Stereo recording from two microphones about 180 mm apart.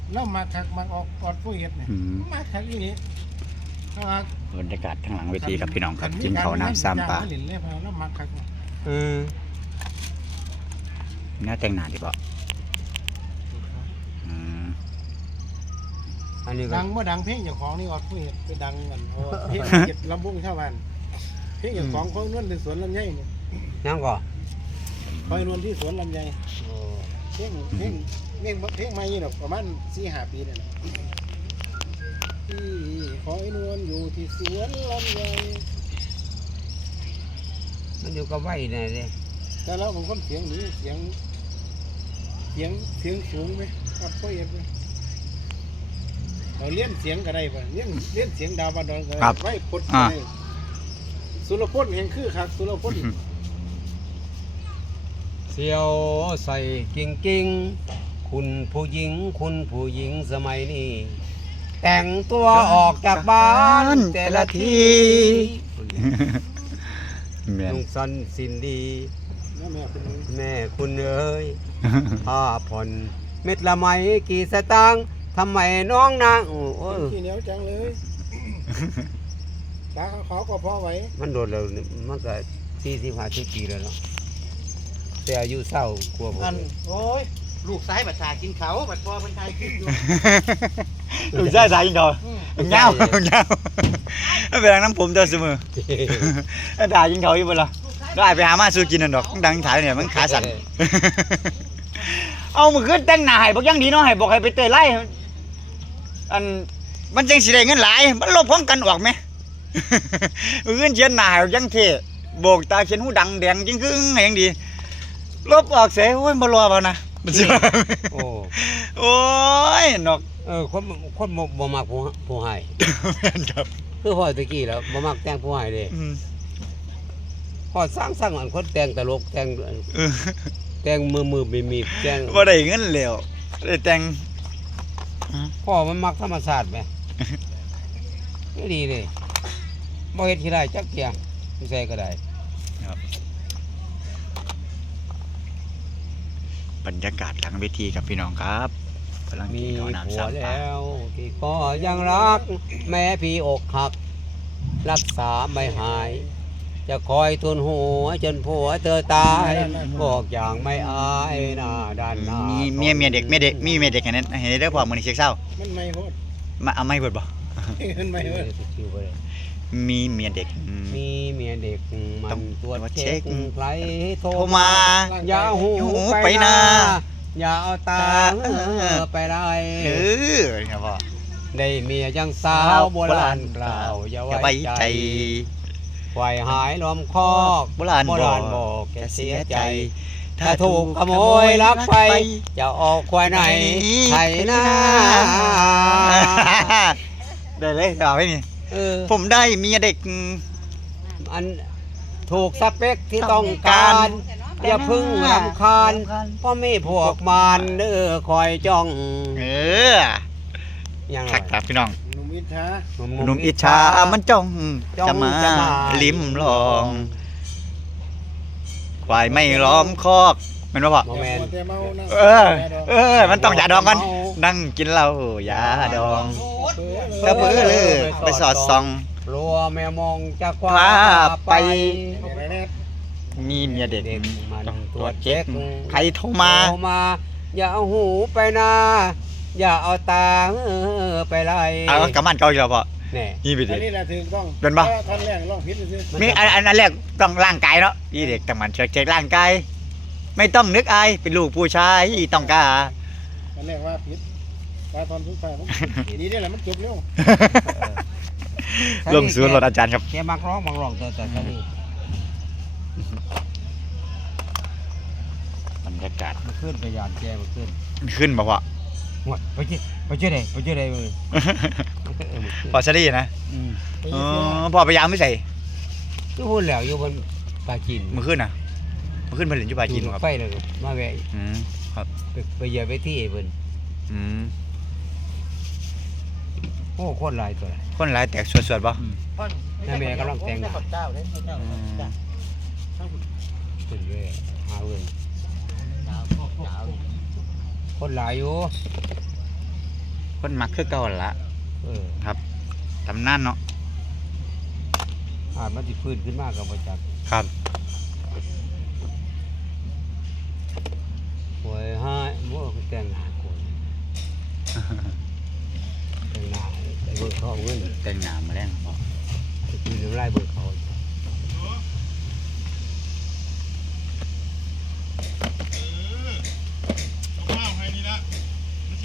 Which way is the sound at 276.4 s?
15° right (ahead or behind).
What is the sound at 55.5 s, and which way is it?
Speech, 40° left (ahead or behind).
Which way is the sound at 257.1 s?
Centre (ahead or behind).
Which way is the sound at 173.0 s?
5° right (ahead or behind).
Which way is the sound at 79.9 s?
40° right (ahead or behind).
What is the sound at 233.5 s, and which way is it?
Speech, 10° right (ahead or behind).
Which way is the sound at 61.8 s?
10° right (ahead or behind).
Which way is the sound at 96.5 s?
10° right (ahead or behind).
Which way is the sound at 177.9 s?
10° left (ahead or behind).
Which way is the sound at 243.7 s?
55° right (ahead or behind).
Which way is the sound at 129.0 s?
5° left (ahead or behind).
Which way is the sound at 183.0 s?
Centre (ahead or behind).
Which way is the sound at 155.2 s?
35° right (ahead or behind).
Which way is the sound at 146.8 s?
5° right (ahead or behind).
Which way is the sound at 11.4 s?
10° left (ahead or behind).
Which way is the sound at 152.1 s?
15° right (ahead or behind).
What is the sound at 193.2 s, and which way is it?
Speech, 25° right (ahead or behind).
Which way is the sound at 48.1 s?
50° right (ahead or behind).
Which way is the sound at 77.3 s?
45° right (ahead or behind).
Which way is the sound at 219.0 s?
Centre (ahead or behind).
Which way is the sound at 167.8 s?
60° right (ahead or behind).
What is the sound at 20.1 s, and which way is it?
Speech, 35° right (ahead or behind).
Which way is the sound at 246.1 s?
5° right (ahead or behind).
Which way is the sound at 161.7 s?
25° right (ahead or behind).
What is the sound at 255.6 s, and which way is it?
Speech, centre (ahead or behind).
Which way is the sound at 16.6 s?
30° right (ahead or behind).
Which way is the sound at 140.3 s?
55° right (ahead or behind).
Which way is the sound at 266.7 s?
15° left (ahead or behind).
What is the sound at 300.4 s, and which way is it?
Speech, 5° right (ahead or behind).